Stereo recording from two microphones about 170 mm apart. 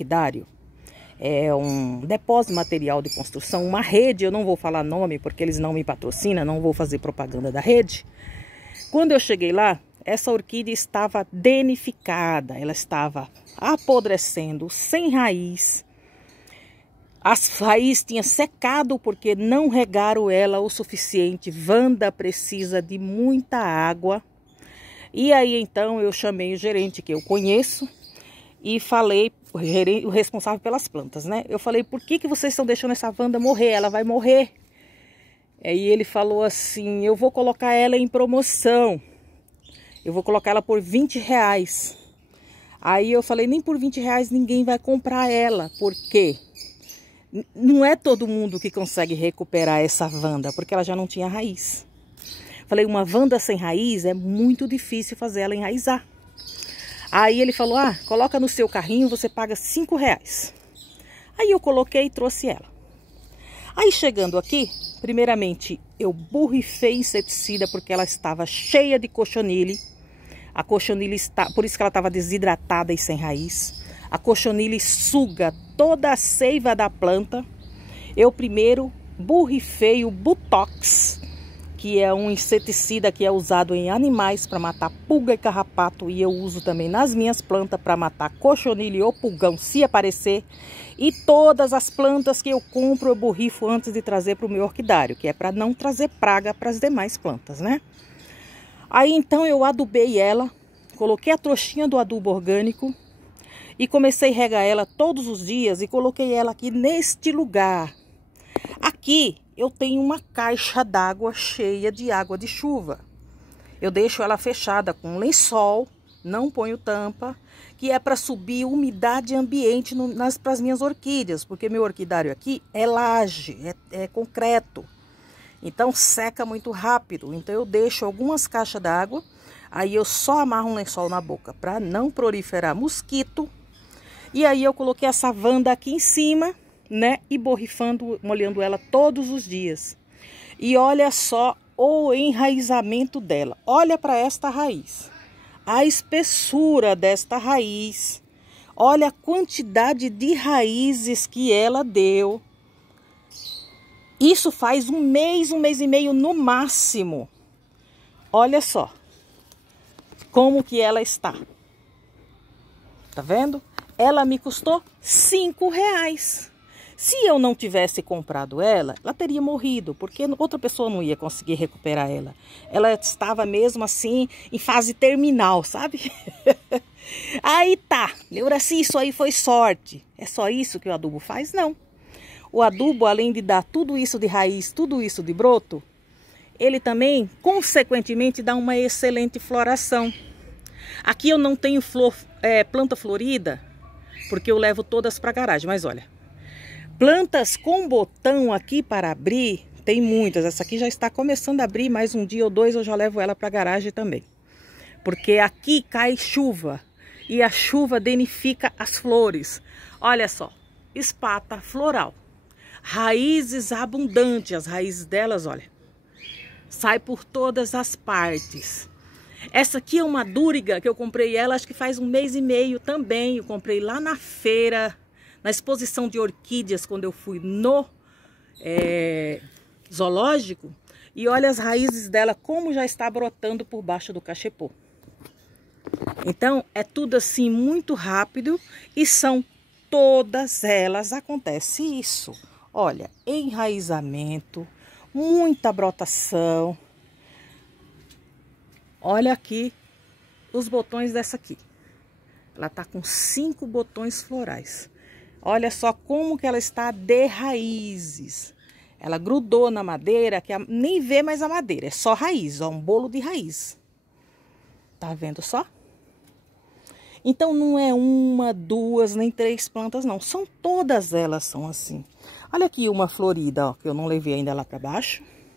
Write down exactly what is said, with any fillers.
lapidário. É um depósito de material de construção, uma rede, eu não vou falar nome porque eles não me patrocinam, não vou fazer propaganda da rede. Quando eu cheguei lá, essa orquídea estava danificada, ela estava apodrecendo, sem raiz. As raízes tinham secado porque não regaram ela o suficiente. Wanda precisa de muita água. E aí então eu chamei o gerente que eu conheço e falei, o, gerente, o responsável pelas plantas, né? Eu falei, por que que vocês estão deixando essa Wanda morrer? Ela vai morrer. Aí ele falou assim, eu vou colocar ela em promoção. Eu vou colocar ela por vinte reais. Aí eu falei, nem por vinte reais ninguém vai comprar ela. Por quê? Não é todo mundo que consegue recuperar essa Wanda, porque ela já não tinha raiz. Falei, uma Wanda sem raiz é muito difícil fazer ela enraizar. Aí ele falou, ah, coloca no seu carrinho, você paga cinco reais. Aí eu coloquei e trouxe ela. Aí chegando aqui, primeiramente eu borrifei inseticida porque ela estava cheia de cochonilha. A cochonilha está, por isso que ela estava desidratada e sem raiz. A cochonilha suga toda a seiva da planta. Eu primeiro borrifei o Butox, que é um inseticida que é usado em animais para matar pulga e carrapato. E eu uso também nas minhas plantas para matar cochonilha ou pulgão, se aparecer. E todas as plantas que eu compro eu borrifo antes de trazer para o meu orquidário, que é para não trazer praga para as demais plantas, né? Aí então eu adubei ela, coloquei a trouxinha do adubo orgânico e comecei a regar ela todos os dias e coloquei ela aqui neste lugar. Aqui eu tenho uma caixa d'água cheia de água de chuva. Eu deixo ela fechada com lençol, não ponho tampa, que é para subir umidade ambiente no, nas, para as minhas orquídeas, porque meu orquidário aqui é laje, é, é concreto. Então seca muito rápido, então eu deixo algumas caixas d'água, aí eu só amarro um lençol na boca para não proliferar mosquito. E aí eu coloquei essa Wanda aqui em cima, né, e borrifando, molhando ela todos os dias. E olha só o enraizamento dela, olha para esta raiz, a espessura desta raiz, olha a quantidade de raízes que ela deu. Isso faz um mês, um mês e meio no máximo. Olha só como que ela está. Tá vendo? Ela me custou cinco reais. Se eu não tivesse comprado ela, ela teria morrido, porque outra pessoa não ia conseguir recuperar ela. Ela estava mesmo assim em fase terminal, sabe? Aí tá, Neuraci, isso aí foi sorte. É só isso que o adubo faz? Não. O adubo, além de dar tudo isso de raiz, tudo isso de broto, ele também, consequentemente, dá uma excelente floração. Aqui eu não tenho flor, é, planta florida, porque eu levo todas para a garagem. Mas olha, plantas com botão aqui para abrir, tem muitas. Essa aqui já está começando a abrir, mais um dia ou dois eu já levo ela para a garagem também. Porque aqui cai chuva e a chuva danifica as flores. Olha só, espata floral. Raízes abundantes, as raízes delas, olha, sai por todas as partes. Essa aqui é uma dúriga que eu comprei ela, acho que faz um mês e meio também. Eu comprei lá na feira, na exposição de orquídeas, quando eu fui no é, zoológico. E olha as raízes dela, como já está brotando por baixo do cachepô. Então, é tudo assim muito rápido e são todas elas, acontece isso. Olha, enraizamento, muita brotação. Olha aqui os botões dessa aqui. Ela tá com cinco botões florais. Olha só como que ela está de raízes. Ela grudou na madeira, que nem vê mais a madeira, é só raiz, ó, um bolo de raiz. Tá vendo só? Então não é uma, duas, nem três plantas não, são todas elas são assim. Olha aqui uma florida, ó, que eu não levei ainda lá para baixo.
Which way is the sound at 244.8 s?
20° left (ahead or behind).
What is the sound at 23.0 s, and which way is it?
Speech, 15° left (ahead or behind).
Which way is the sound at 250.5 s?
10° left (ahead or behind).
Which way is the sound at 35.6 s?
5° left (ahead or behind).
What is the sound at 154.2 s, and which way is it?
Speech, centre (ahead or behind).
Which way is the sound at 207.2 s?
10° left (ahead or behind).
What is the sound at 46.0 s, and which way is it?
Cricket, 15° left (ahead or behind).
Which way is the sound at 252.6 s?
15° left (ahead or behind).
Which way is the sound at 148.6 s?
Centre (ahead or behind).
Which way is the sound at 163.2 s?
5° right (ahead or behind).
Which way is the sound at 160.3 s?
15° left (ahead or behind).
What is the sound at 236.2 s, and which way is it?
A woman's voice, 10° left (ahead or behind).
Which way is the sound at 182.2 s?
Centre (ahead or behind).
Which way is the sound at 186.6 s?
20° left (ahead or behind).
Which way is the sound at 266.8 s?
20° right (ahead or behind).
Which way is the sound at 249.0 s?
25° left (ahead or behind).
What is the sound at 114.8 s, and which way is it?
A woman's voice, 5° right (ahead or behind).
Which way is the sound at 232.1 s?
5° left (ahead or behind).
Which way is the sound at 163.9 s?
15° left (ahead or behind).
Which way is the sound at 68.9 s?
10° left (ahead or behind).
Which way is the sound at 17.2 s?
10° left (ahead or behind).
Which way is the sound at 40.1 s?
10° left (ahead or behind).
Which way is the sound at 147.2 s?
35° left (ahead or behind).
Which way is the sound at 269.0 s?
10° right (ahead or behind).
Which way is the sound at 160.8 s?
10° left (ahead or behind).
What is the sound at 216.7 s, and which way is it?
Speech, 5° left (ahead or behind).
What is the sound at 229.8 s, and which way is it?
Speech, centre (ahead or behind).